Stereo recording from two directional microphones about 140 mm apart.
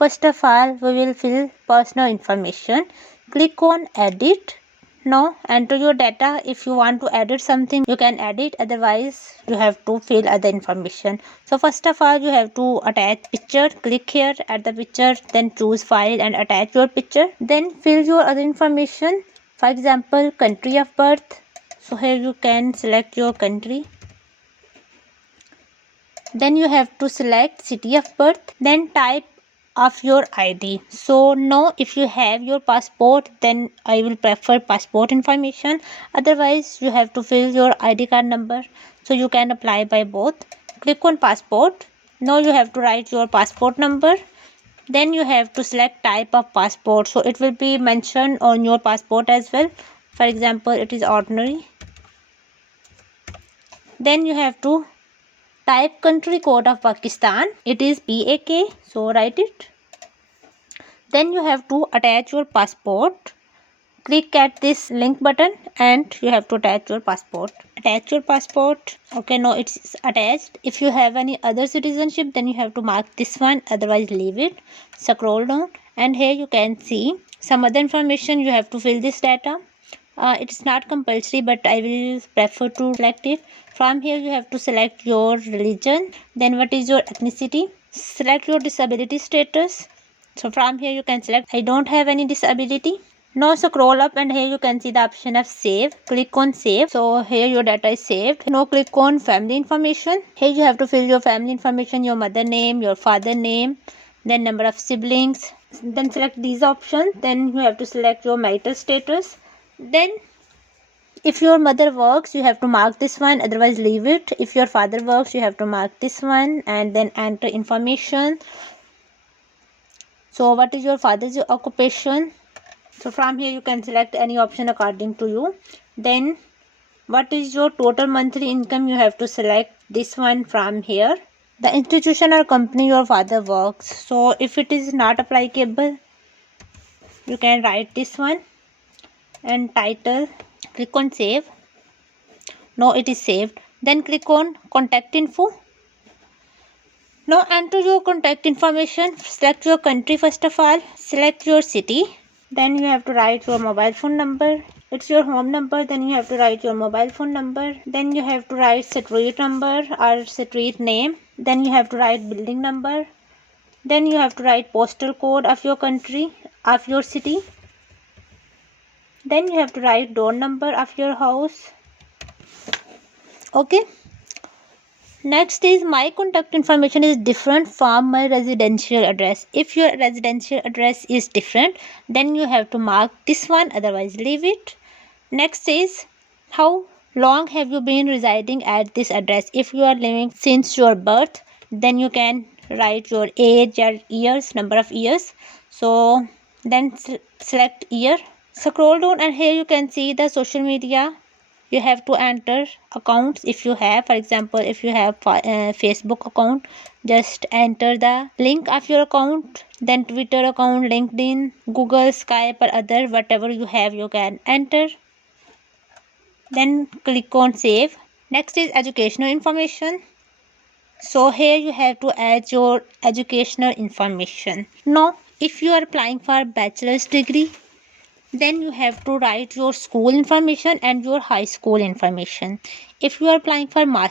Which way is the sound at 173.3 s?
60° right (ahead or behind).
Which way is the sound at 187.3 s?
35° right (ahead or behind).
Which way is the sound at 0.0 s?
15° right (ahead or behind).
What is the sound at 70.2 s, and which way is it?
A woman's voice, 35° right (ahead or behind).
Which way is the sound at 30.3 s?
35° right (ahead or behind).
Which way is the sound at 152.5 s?
30° right (ahead or behind).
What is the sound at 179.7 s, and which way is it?
A woman's voice, 55° right (ahead or behind).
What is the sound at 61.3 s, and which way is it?
Speech, 25° right (ahead or behind).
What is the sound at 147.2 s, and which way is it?
Speech, 45° right (ahead or behind).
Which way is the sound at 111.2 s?
20° right (ahead or behind).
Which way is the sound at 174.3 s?
55° right (ahead or behind).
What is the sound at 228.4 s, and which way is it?
Speech, 75° right (ahead or behind).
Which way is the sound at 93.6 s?
25° right (ahead or behind).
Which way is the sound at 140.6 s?
40° right (ahead or behind).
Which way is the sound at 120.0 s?
25° right (ahead or behind).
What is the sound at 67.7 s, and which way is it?
Speech, 45° right (ahead or behind).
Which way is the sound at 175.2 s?
35° right (ahead or behind).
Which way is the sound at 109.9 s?
55° right (ahead or behind).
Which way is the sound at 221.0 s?
40° right (ahead or behind).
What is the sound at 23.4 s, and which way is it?
Speech, 30° right (ahead or behind).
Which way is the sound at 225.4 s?
50° right (ahead or behind).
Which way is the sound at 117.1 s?
35° right (ahead or behind).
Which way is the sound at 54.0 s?
35° right (ahead or behind).